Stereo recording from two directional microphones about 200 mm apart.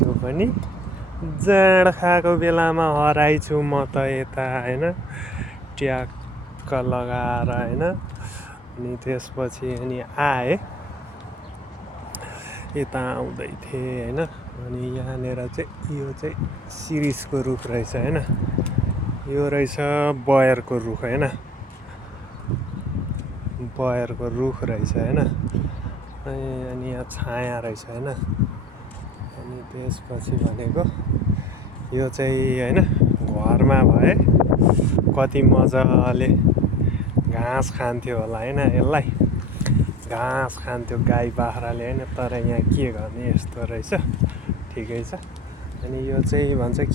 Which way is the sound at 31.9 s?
15° right (ahead or behind).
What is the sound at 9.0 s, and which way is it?
Speech, 5° right (ahead or behind).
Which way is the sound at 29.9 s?
25° right (ahead or behind).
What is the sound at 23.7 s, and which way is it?
Speech, 10° right (ahead or behind).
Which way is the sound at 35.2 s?
5° right (ahead or behind).